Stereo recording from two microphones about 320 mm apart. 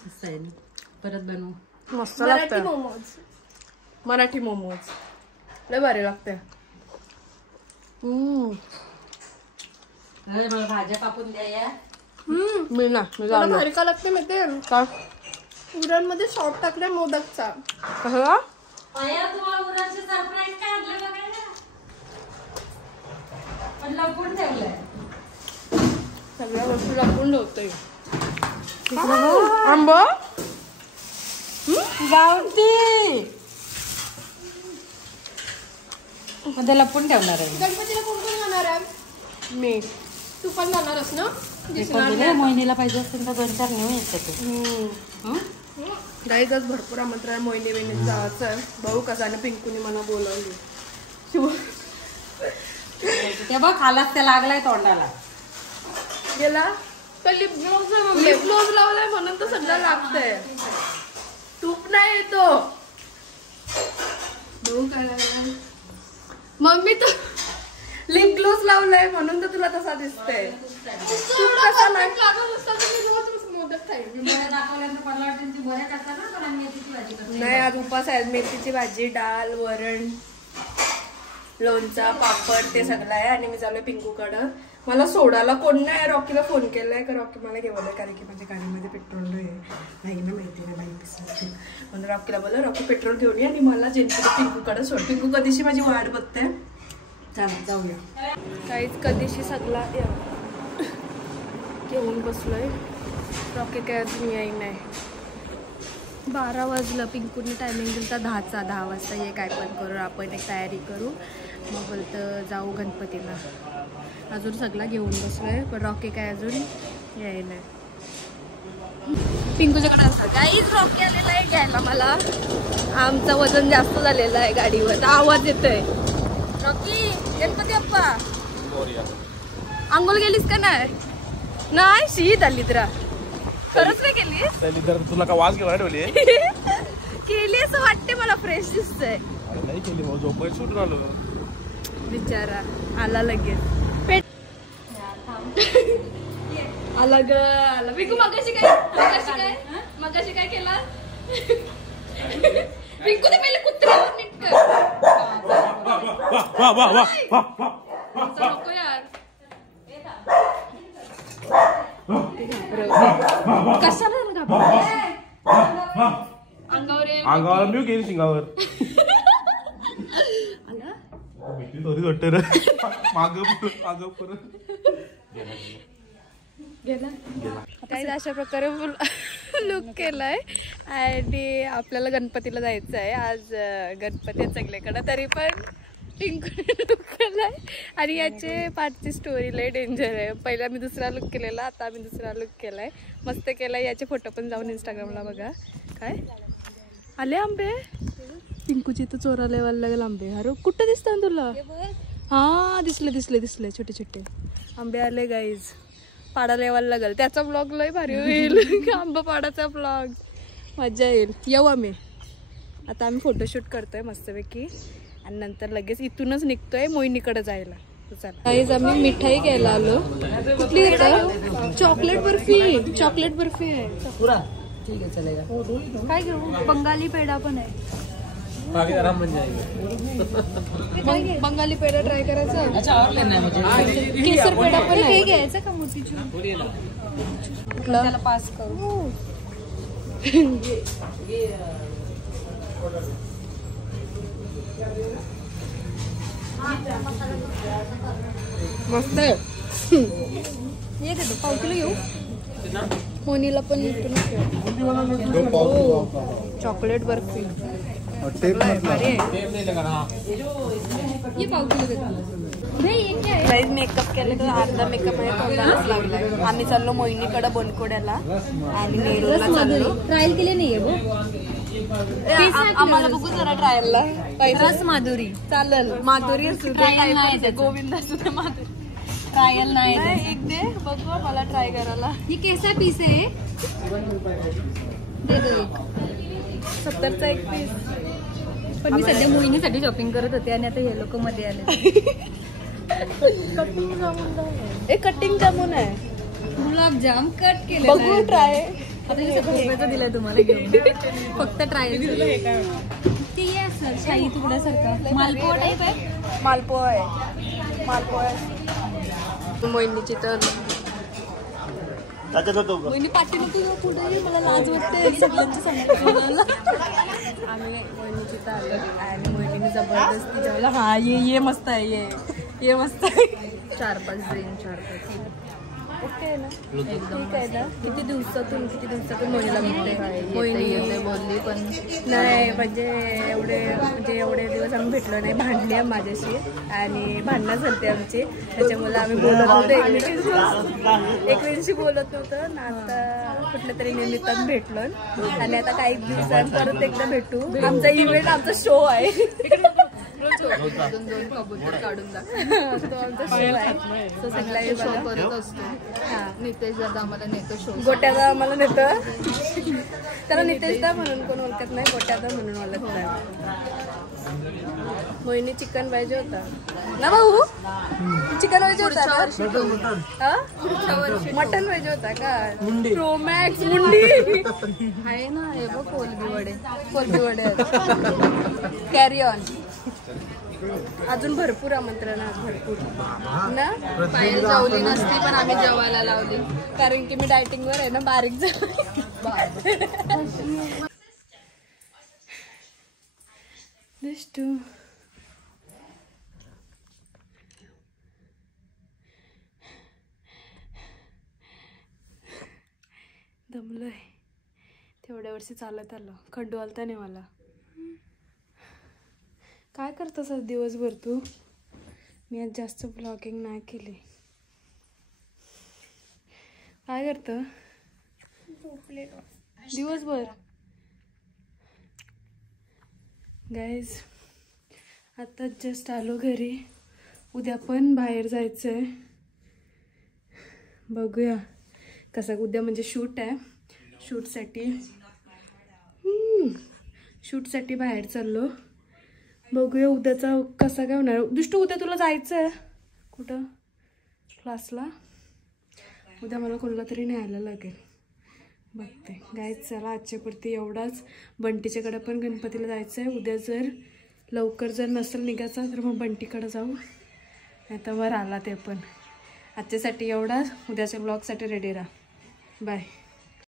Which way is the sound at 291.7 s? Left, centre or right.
Right.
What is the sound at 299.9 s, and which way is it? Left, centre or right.
A woman's voice, centre.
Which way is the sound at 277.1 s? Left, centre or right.
Centre.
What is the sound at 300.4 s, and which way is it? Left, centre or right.
A woman's voice, right.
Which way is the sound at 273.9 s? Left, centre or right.
Right.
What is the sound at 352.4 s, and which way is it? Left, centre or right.
Speech, centre.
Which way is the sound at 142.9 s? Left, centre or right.
Centre.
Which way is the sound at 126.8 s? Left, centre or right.
Centre.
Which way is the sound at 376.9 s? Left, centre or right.
Centre.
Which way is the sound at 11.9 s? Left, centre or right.
Centre.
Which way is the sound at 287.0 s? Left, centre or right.
Centre.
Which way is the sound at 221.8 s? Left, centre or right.
Centre.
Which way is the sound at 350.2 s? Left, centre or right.
Left.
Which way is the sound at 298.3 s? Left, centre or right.
Centre.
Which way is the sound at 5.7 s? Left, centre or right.
Centre.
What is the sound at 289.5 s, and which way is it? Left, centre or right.
Speech, centre.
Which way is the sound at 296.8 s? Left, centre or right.
Left.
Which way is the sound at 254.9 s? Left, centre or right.
Centre.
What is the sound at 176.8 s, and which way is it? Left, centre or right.
Speech, centre.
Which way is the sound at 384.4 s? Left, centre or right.
Centre.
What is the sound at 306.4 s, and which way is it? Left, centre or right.
Speech, centre.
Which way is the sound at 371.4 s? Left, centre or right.
Centre.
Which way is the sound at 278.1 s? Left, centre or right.
Centre.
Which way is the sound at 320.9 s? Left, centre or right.
Centre.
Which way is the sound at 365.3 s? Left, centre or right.
Centre.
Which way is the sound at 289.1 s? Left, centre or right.
Left.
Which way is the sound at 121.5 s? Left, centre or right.
Centre.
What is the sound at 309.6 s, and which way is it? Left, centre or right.
Speech, centre.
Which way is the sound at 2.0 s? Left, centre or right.
Centre.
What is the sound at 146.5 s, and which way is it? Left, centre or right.
Vehicle, centre.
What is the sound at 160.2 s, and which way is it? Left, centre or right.
Dog, centre.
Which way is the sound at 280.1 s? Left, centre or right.
Centre.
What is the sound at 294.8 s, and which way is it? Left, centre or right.
Speech, centre.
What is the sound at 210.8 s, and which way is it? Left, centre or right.
Speech, right.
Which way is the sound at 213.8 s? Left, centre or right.
Left.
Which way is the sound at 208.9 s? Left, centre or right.
Left.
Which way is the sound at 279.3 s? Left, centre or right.
Centre.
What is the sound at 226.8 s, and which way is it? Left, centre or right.
A woman's voice, centre.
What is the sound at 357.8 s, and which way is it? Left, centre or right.
Speech, centre.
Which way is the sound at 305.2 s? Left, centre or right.
Centre.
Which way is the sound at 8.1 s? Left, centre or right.
Centre.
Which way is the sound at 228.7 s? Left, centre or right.
Centre.